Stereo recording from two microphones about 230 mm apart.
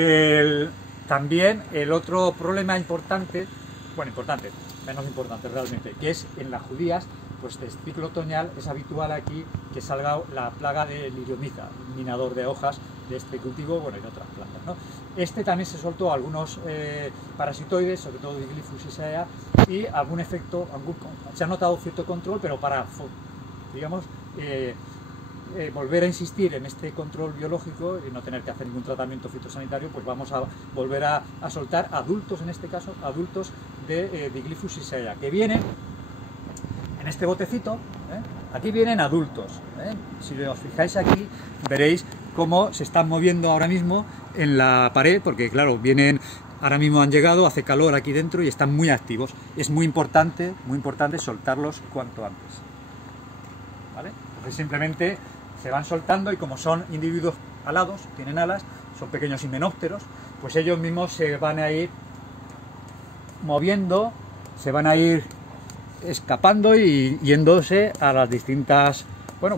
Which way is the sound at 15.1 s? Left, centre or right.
Centre.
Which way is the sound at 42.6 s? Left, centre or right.
Left.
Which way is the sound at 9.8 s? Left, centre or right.
Left.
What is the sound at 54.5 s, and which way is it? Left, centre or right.
Speech, centre.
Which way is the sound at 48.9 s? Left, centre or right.
Left.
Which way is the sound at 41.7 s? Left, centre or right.
Centre.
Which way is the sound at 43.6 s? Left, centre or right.
Left.